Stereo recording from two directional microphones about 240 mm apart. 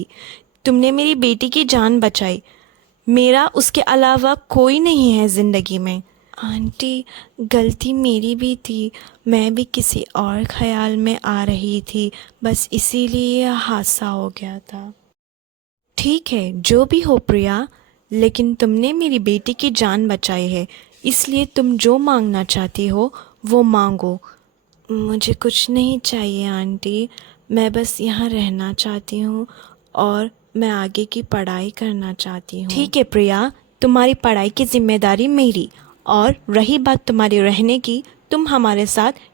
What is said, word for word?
तुमने मेरी बेटी की जान बचाई। मेरा उसके अलावा कोई नहीं है ज़िंदगी में। आंटी, गलती मेरी भी थी, मैं भी किसी और ख्याल में आ रही थी, बस इसीलिए हादसा हो गया था। ठीक है, जो भी हो प्रिया, लेकिन तुमने मेरी बेटी की जान बचाई है, इसलिए तुम जो मांगना चाहती हो वो मांगो। मुझे कुछ नहीं चाहिए आंटी, मैं बस यहाँ रहना चाहती हूँ और मैं आगे की पढ़ाई करना चाहती हूँ। ठीक है प्रिया, तुम्हारी पढ़ाई की जिम्मेदारी मेरी, और रही बात तुम्हारे रहने की, तुम हमारे साथ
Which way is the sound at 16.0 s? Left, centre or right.
Right.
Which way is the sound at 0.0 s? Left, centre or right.
Right.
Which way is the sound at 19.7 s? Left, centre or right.
Right.